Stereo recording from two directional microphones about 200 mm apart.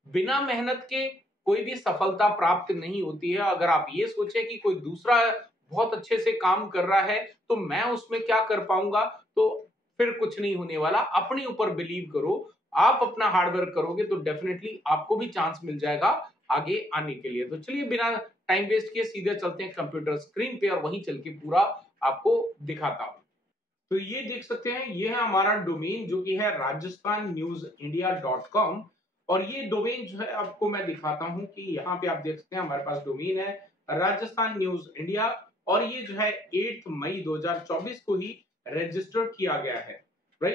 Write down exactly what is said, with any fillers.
बिना मेहनत के कोई भी सफलता प्राप्त नहीं होती है। अगर आप ये सोचे कि कोई दूसरा बहुत अच्छे से काम कर रहा है तो मैं उसमें क्या कर पाऊंगा, तो फिर कुछ नहीं होने वाला। अपने ऊपर बिलीव करो, आप अपना हार्डवर्क करोगे तो डेफिनेटली आपको भी चांस मिल जाएगा आगे आने के लिए। तो चलिए बिना टाइम वेस्ट किए सीधे चलते हैं कंप्यूटर स्क्रीन पे और वहीं चल के पूरा आपको दिखाता हूं। तो ये देख सकते हैं, ये है हमारा डोमेन जो कि है Rajasthan news India dot com. और ये डोमेन जो है आपको मैं दिखाता हूं कि यहाँ पे आप देख सकते हैं हमारे पास डोमेन है राजस्थान न्यूज इंडिया, और ये जो है आठ मई दो हज़ार चौबीस को ही रजिस्टर किया गया है, राइट।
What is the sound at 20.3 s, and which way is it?
Speech, centre (ahead or behind).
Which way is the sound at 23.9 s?
15° left (ahead or behind).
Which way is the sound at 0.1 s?
Centre (ahead or behind).